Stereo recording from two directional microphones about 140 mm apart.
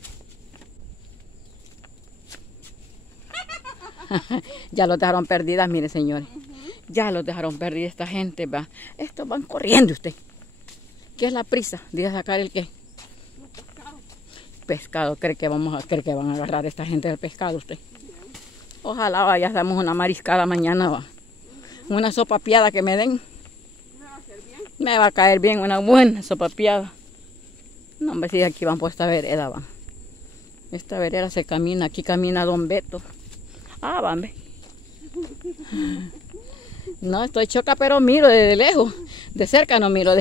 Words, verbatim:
Ya los dejaron perdidas, mire, señores. Uh-huh. Ya los dejaron perdidas esta gente, va. Estos van corriendo usted. ¿Qué es la prisa? ¿De sacar el qué? Los pescados. Pescado, ¿cree que vamos a, cree que van a agarrar esta gente del pescado usted? Bien. Ojalá vaya, hagamos una mariscada mañana, va. Uh-huh. Una sopa piada que me den. Me va a hacer bien. Me va a caer bien una buena sopa piada. No, hombre, si aquí van por esta vereda, va. Esta vereda se camina, aquí camina Don Beto. Ah, van, ve. No, estoy choca, pero miro desde lejos. De cerca no miro. De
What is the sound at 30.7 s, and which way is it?
Speech, 25° left (ahead or behind).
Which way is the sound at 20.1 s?
10° left (ahead or behind).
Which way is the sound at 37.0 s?
30° left (ahead or behind).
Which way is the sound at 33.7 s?
10° right (ahead or behind).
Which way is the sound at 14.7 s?
15° left (ahead or behind).